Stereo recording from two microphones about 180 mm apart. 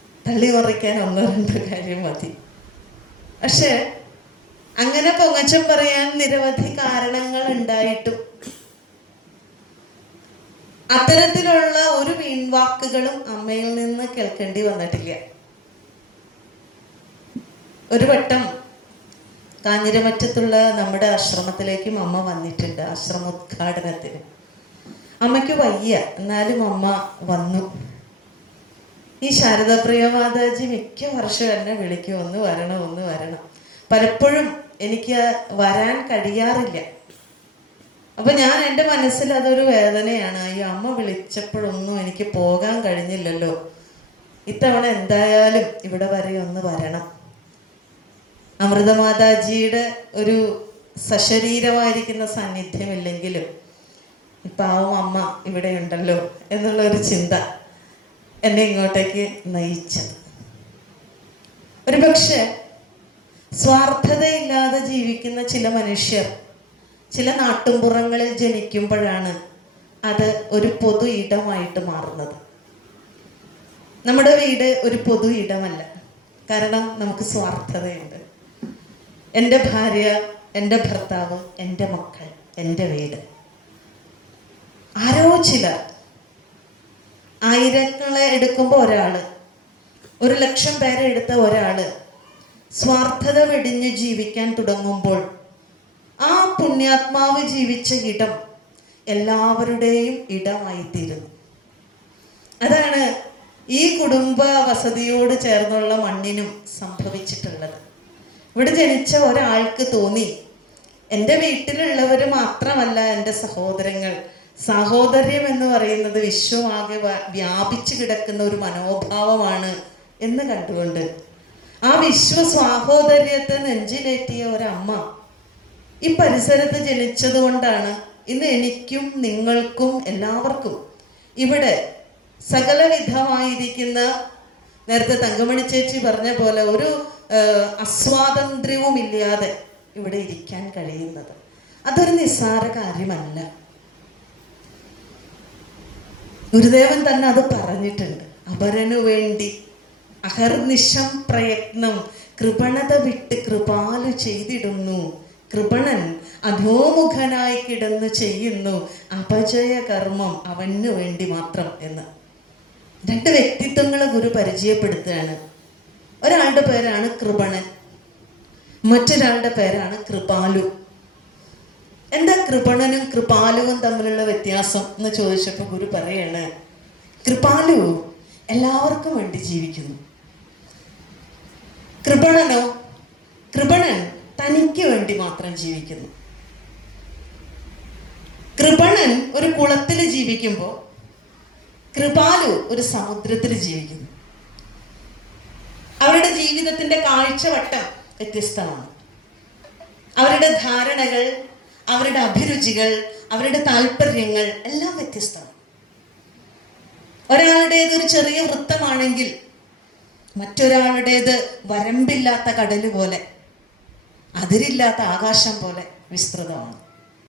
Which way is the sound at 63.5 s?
55° left (ahead or behind).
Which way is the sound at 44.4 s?
55° left (ahead or behind).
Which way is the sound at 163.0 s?
55° left (ahead or behind).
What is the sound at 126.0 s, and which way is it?
A man's voice, 55° left (ahead or behind).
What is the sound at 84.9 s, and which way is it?
Speech, 50° left (ahead or behind).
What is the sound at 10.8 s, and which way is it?
A woman's voice, 55° left (ahead or behind).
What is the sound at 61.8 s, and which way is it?
Speech, 55° left (ahead or behind).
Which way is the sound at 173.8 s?
50° left (ahead or behind).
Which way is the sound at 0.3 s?
50° left (ahead or behind).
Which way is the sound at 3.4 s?
55° left (ahead or behind).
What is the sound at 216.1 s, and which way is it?
A woman's voice, 50° left (ahead or behind).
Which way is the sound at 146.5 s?
55° left (ahead or behind).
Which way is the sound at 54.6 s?
55° left (ahead or behind).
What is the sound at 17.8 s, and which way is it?
A man's voice, 55° left (ahead or behind).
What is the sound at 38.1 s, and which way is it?
A woman's voice, 55° left (ahead or behind).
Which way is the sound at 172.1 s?
55° left (ahead or behind).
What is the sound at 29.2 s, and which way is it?
A woman's voice, 55° left (ahead or behind).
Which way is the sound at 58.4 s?
55° left (ahead or behind).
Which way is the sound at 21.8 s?
55° left (ahead or behind).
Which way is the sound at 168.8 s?
55° left (ahead or behind).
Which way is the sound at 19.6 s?
55° left (ahead or behind).